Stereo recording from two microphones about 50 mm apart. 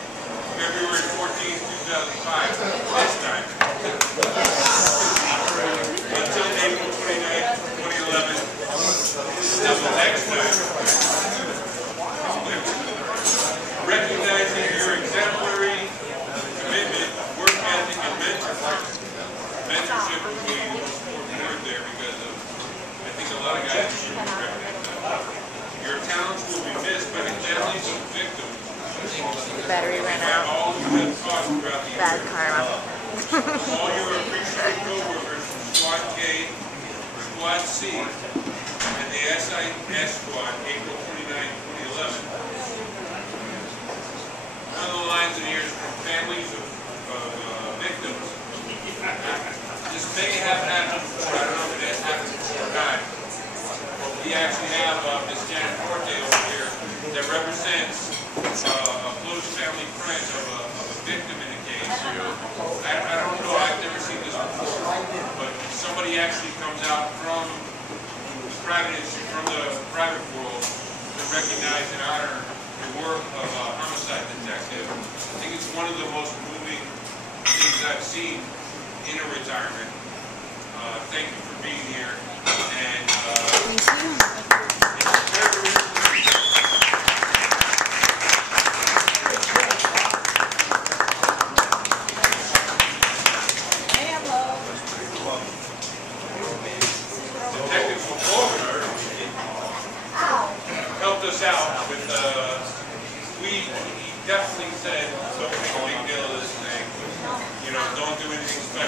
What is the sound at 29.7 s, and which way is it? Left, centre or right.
Speech, left.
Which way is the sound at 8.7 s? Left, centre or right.
Right.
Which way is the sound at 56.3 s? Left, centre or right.
Right.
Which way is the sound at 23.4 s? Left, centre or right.
Centre.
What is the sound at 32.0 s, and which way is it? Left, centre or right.
Speech, left.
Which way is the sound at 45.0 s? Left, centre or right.
Centre.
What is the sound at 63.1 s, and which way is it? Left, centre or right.
A man's voice, left.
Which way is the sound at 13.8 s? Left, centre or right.
Centre.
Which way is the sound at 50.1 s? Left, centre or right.
Centre.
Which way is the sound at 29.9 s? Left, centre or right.
Left.